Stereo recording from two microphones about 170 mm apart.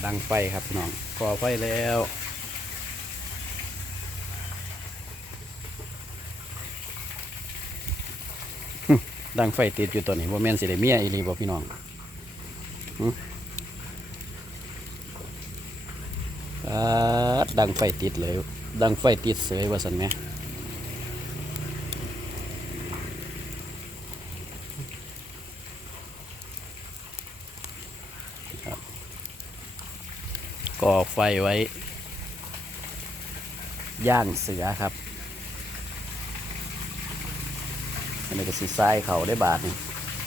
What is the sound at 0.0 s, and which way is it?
Speech, 10° right (ahead or behind).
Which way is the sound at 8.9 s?
5° right (ahead or behind).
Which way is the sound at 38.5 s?
5° right (ahead or behind).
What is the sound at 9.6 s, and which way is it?
Speech, 10° right (ahead or behind).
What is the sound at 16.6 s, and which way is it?
Speech, 20° right (ahead or behind).